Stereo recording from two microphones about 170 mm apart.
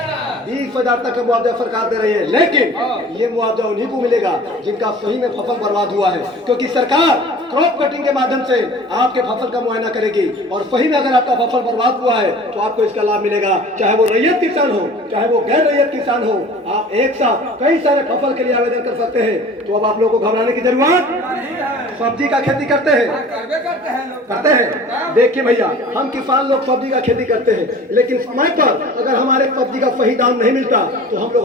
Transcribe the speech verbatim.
बीस हजार तक का मुआवजा सरकार दे रही है, लेकिन ये मुआवजा उन्हीं को मिलेगा जिनका सही में फसल बर्बाद हुआ है, क्योंकि सरकार क्रॉप कटिंग के माध्यम से आपके फसल का मुआयना करेगी और सही में अगर आपका फसल बर्बाद हुआ है तो आपको इसका लाभ मिलेगा, चाहे वो रैयत किसान हो चाहे वो गैर रैयत किसान हो। आप एक साथ कई सारे फसल के लिए आवेदन कर सकते हैं। तो अब आप लोगों को घबराने की जरूरत नहीं है। सब्जी का खेती करते हैं करते हैं देखिए भैया, हम किसान लोग सब्जी का खेती करते हैं, लेकिन समय पर अगर हमारे सब्जी का सही दाम नहीं मिलता तो हम लोग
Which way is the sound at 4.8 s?
25° right (ahead or behind).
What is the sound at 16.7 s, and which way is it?
A man's voice, 40° right (ahead or behind).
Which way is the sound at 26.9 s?
50° right (ahead or behind).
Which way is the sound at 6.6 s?
25° right (ahead or behind).